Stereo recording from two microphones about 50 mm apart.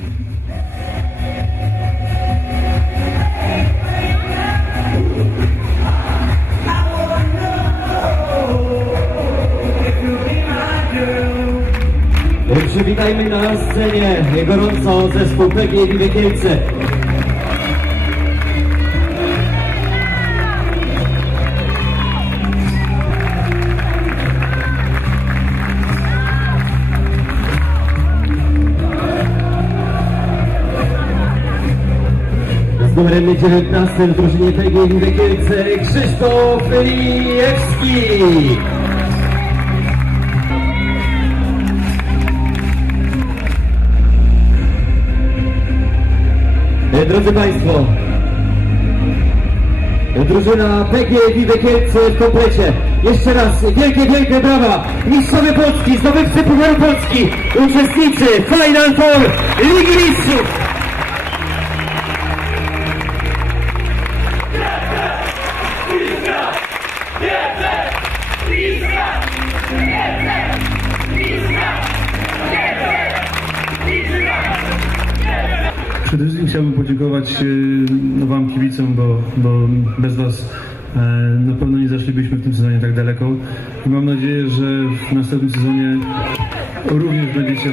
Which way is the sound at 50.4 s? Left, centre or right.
Right.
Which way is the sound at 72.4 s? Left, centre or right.
Left.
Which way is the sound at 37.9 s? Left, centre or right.
Right.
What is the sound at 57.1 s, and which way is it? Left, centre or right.
Speech, left.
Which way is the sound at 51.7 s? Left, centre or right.
Right.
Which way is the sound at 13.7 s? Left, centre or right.
Left.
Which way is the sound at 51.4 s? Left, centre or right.
Right.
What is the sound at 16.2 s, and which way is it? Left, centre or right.
Speech, left.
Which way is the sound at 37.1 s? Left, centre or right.
Left.